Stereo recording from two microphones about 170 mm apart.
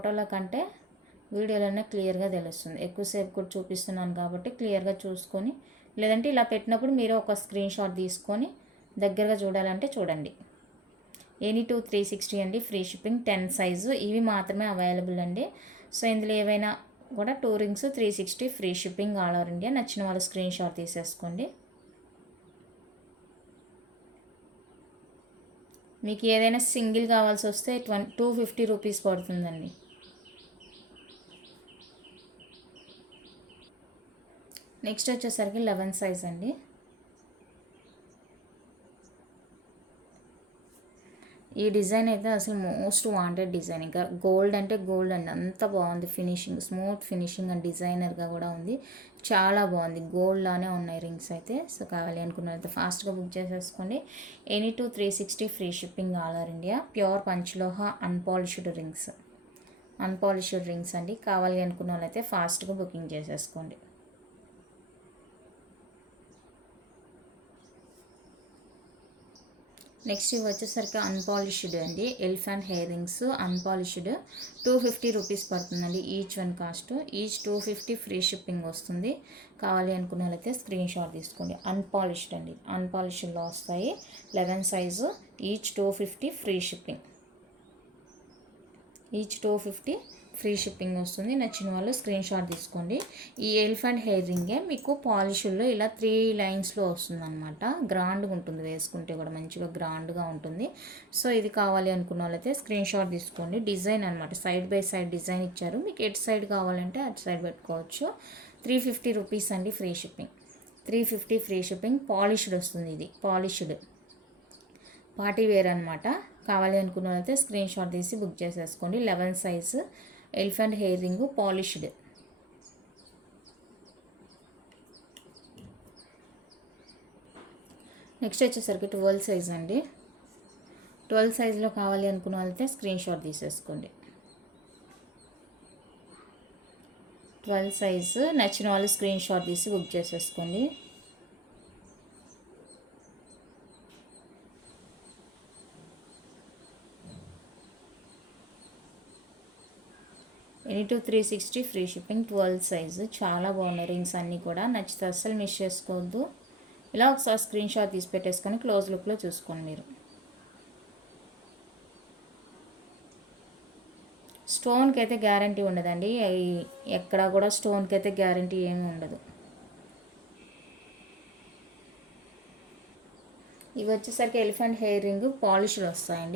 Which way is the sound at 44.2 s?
60° right (ahead or behind).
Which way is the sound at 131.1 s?
55° right (ahead or behind).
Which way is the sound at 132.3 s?
50° right (ahead or behind).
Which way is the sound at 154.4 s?
45° right (ahead or behind).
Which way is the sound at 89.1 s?
45° right (ahead or behind).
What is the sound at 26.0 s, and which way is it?
A woman's voice, 45° right (ahead or behind).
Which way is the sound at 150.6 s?
45° right (ahead or behind).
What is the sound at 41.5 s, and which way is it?
A woman's voice, 65° right (ahead or behind).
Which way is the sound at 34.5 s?
55° right (ahead or behind).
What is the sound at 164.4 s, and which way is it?
A woman's voice, 45° right (ahead or behind).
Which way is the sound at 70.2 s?
60° right (ahead or behind).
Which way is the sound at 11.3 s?
45° right (ahead or behind).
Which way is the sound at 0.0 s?
45° right (ahead or behind).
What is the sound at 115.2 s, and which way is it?
A woman's voice, 60° right (ahead or behind).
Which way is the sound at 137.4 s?
45° right (ahead or behind).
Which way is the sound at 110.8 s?
50° right (ahead or behind).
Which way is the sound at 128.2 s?
55° right (ahead or behind).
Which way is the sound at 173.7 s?
50° right (ahead or behind).